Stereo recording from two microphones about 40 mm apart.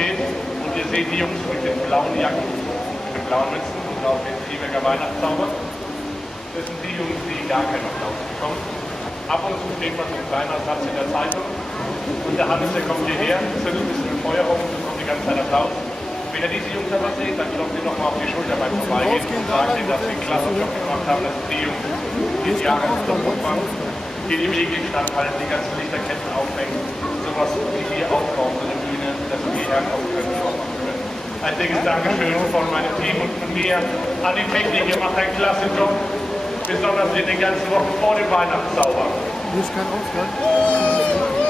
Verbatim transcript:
Und ihr seht die Jungs mit den blauen Jacken, mit blauen Mützen und auf den Triberger Weihnachtszauber. Das sind die Jungs, die gar keinen Applaus bekommen. Ab und zu steht mal so ein kleiner Satz in der Zeitung. Und der Hannes, der kommt hierher, zündet ein bisschen mit Feuer rum und bekommt die ganze Zeit Applaus. Wenn ihr diese Jungs aber seht, dann klopft ihr nochmal auf die Schulter beim Vorbeigehen und sagt ihnen, dass sie einen klasse Job gemacht haben. Das sind die Jungs, die die Jahre unter Druck waren, die im Gegenstand halten, die ganzen Lichterketten aufhängen, sowas wie hier aufbauen, so eine Bühne, dass wir hierher kommen können, Show machen können. Ein dickes Dankeschön von meinem Team und von mir an die Technik. Ihr macht einen klasse Job, besonders in den ganzen Wochen vor dem Weihnachtszauber. Hier ist kein Ausgang.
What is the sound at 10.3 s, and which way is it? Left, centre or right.
Speech, centre.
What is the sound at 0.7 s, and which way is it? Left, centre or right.
Speech, centre.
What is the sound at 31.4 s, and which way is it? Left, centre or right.
Speech, centre.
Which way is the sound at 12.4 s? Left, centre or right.
Centre.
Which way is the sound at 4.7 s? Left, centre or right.
Centre.